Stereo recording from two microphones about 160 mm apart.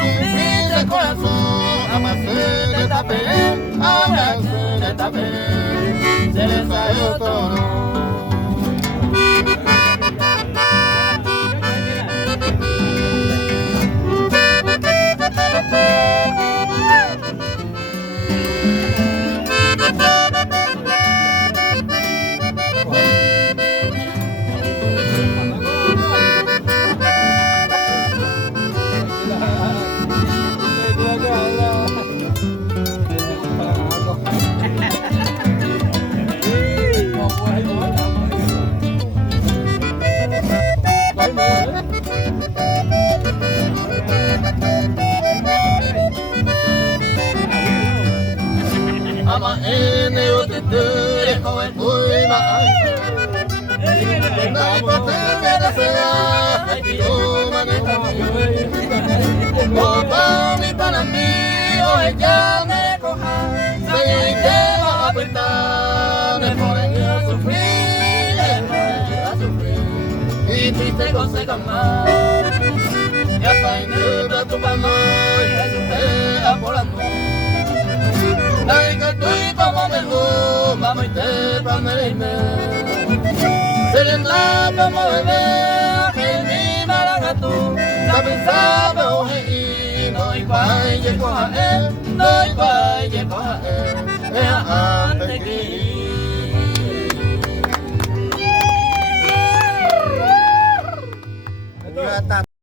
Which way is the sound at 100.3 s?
30° left (ahead or behind).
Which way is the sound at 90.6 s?
25° right (ahead or behind).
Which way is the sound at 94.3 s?
25° right (ahead or behind).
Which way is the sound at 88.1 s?
25° right (ahead or behind).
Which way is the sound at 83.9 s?
30° right (ahead or behind).